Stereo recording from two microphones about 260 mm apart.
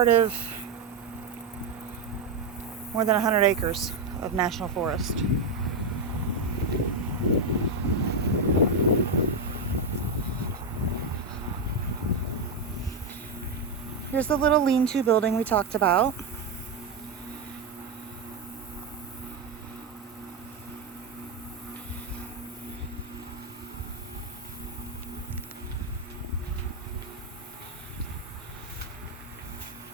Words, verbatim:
Part of more than one hundred acres of national forest. Here's the little lean-to building we talked about.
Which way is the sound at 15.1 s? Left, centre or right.
Centre.